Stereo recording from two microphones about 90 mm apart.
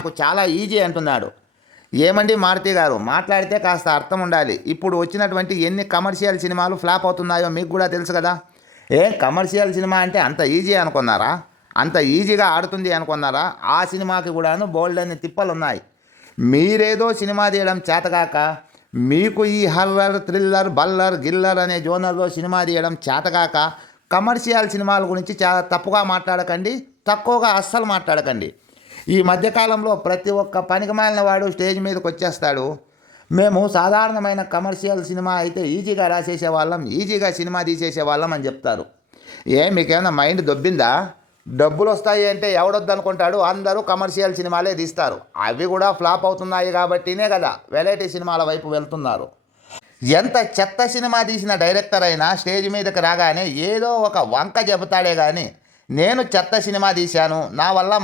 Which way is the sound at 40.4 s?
40° left (ahead or behind).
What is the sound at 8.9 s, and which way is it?
Speech, 50° left (ahead or behind).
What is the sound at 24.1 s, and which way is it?
Speech, 35° left (ahead or behind).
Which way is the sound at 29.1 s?
90° left.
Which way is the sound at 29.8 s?
50° left (ahead or behind).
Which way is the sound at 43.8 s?
25° left (ahead or behind).